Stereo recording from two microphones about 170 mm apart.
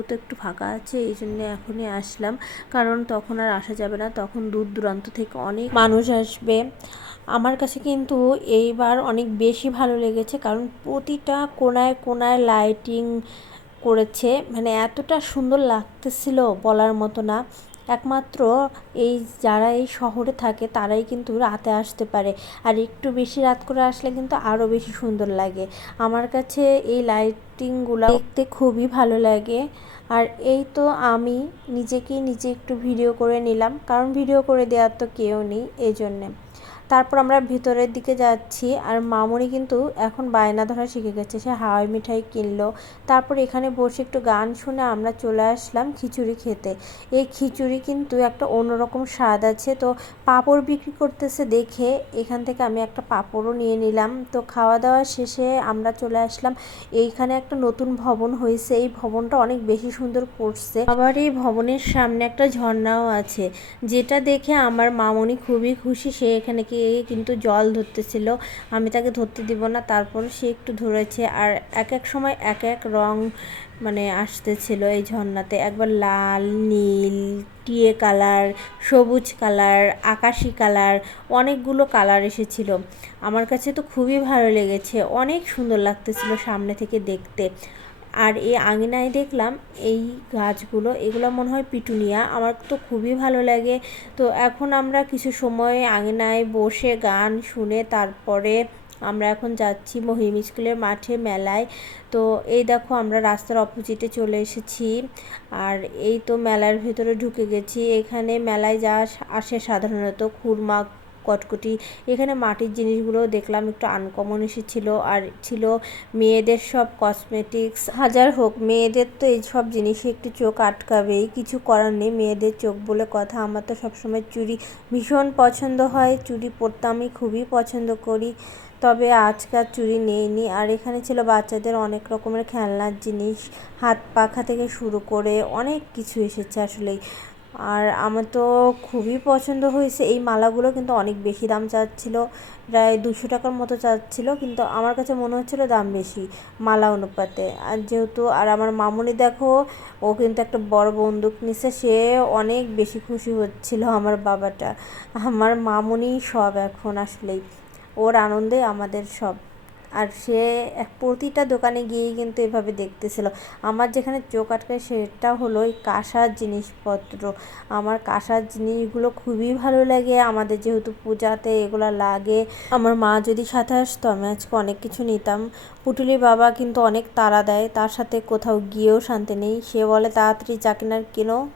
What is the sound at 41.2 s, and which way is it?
A woman's voice, centre (ahead or behind).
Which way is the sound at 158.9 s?
20° left (ahead or behind).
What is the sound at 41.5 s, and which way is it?
A woman's voice, 20° left (ahead or behind).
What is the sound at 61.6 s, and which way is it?
A woman's voice, 30° left (ahead or behind).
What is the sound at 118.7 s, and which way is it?
A woman's voice, 20° right (ahead or behind).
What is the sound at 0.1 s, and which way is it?
A woman's voice, 25° left (ahead or behind).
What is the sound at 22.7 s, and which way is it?
A woman's voice, 25° left (ahead or behind).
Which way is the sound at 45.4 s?
20° left (ahead or behind).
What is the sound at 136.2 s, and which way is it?
A woman's voice, 20° left (ahead or behind).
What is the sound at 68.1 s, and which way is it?
A woman's voice, 30° left (ahead or behind).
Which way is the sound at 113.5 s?
30° left (ahead or behind).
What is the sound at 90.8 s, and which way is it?
A woman's voice, 30° left (ahead or behind).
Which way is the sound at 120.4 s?
20° left (ahead or behind).